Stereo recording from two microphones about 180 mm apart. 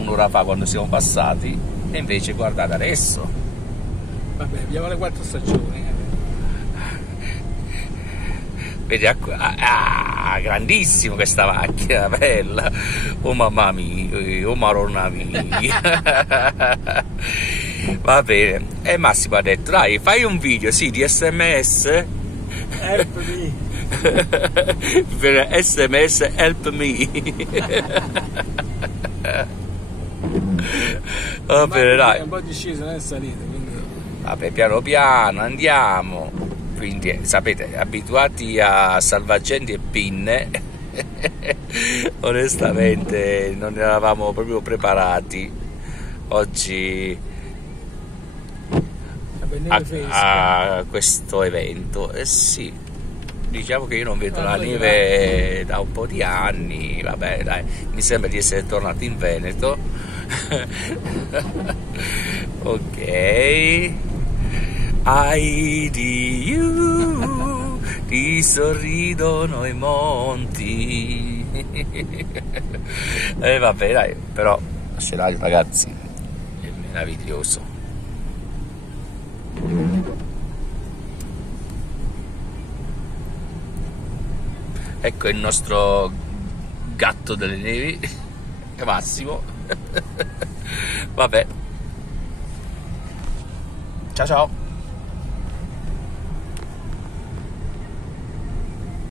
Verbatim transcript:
un'ora fa quando siamo passati, e invece guardate adesso. Vabbè, abbiamo le quattro stagioni. Vedi, ah, grandissimo questa macchina, bella. Oh mamma mia, oh maronna mia. Va bene. E Massimo ha detto, dai, fai un video, sì, di sms. Help me. Per sms help me. Va bene, dai. È un po' disceso, non è salito, quindi... Vabbè, piano piano, andiamo. Quindi sapete, abituati a salvagenti e pinne, onestamente non eravamo proprio preparati oggi a, a questo evento. E eh sì, diciamo che io non vedo la neve da un po' di anni. Vabbè, dai, mi sembra di essere tornato in Veneto. Ok. Ai di you, ti sorridono i monti. E eh, vabbè, dai, però lo scenario, ragazzi, è meraviglioso. Ecco il nostro gatto delle nevi, Massimo. Vabbè, ciao ciao.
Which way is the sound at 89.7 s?
15° left (ahead or behind).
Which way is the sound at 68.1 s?
5° left (ahead or behind).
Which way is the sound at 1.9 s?
5° left (ahead or behind).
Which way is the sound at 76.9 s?
Centre (ahead or behind).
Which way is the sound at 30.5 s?
5° left (ahead or behind).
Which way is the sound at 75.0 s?
15° right (ahead or behind).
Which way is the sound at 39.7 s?
Centre (ahead or behind).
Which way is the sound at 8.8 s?
5° left (ahead or behind).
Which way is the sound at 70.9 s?
5° left (ahead or behind).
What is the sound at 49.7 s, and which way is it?
Speech, centre (ahead or behind).